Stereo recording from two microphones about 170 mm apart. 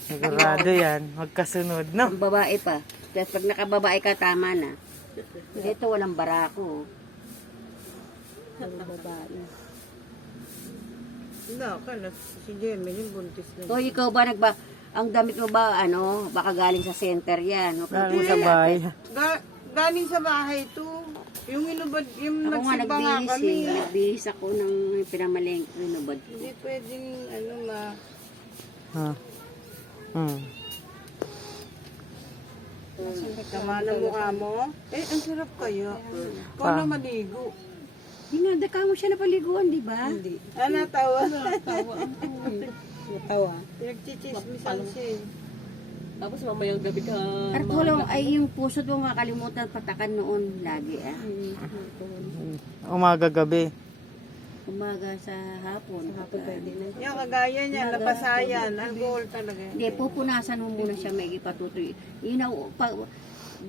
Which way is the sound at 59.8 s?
55° left (ahead or behind).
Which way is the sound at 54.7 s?
50° left (ahead or behind).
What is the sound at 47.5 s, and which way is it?
A woman's voice, 50° left (ahead or behind).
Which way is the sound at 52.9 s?
Centre (ahead or behind).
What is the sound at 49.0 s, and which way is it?
Speech, 65° left (ahead or behind).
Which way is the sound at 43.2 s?
60° left (ahead or behind).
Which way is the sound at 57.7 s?
15° left (ahead or behind).